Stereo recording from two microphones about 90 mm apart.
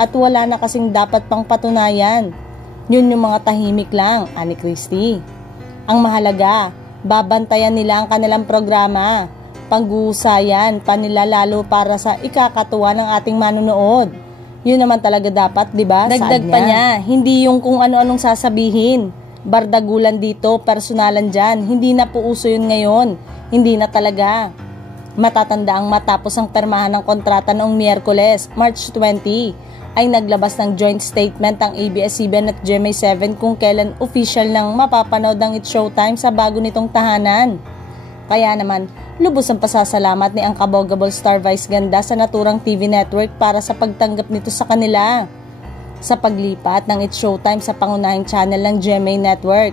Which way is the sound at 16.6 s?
65° left (ahead or behind).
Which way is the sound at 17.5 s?
45° left (ahead or behind).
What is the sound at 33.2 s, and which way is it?
A woman's voice, 50° left (ahead or behind).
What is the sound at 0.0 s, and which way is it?
Speech, 50° left (ahead or behind).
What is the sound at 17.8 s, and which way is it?
A woman's voice, 60° left (ahead or behind).